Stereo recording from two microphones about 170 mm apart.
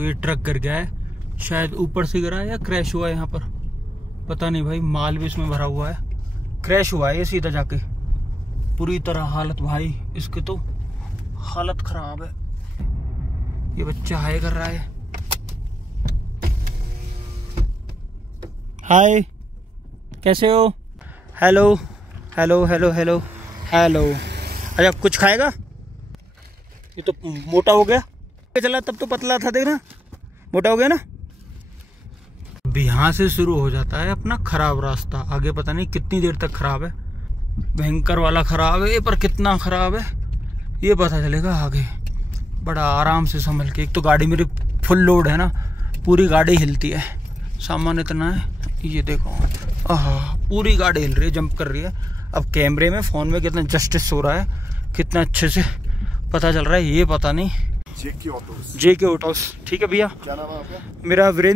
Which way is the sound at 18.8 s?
45° right (ahead or behind).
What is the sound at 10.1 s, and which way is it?
Speech, centre (ahead or behind).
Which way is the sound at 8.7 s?
5° left (ahead or behind).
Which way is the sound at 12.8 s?
15° right (ahead or behind).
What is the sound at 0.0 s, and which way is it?
Speech, 10° right (ahead or behind).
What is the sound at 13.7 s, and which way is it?
Speech, 15° right (ahead or behind).